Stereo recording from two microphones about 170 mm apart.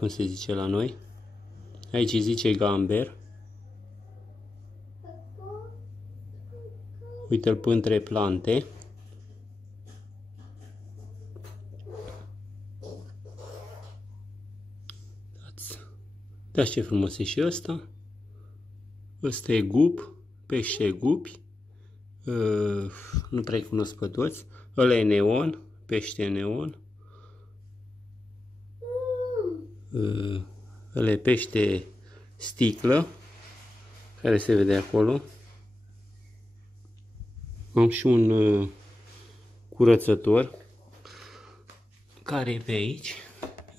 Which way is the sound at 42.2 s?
5° left (ahead or behind).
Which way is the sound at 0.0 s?
5° left (ahead or behind).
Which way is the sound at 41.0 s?
Centre (ahead or behind).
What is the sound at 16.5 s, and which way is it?
Speech, 5° left (ahead or behind).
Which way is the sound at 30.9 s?
10° left (ahead or behind).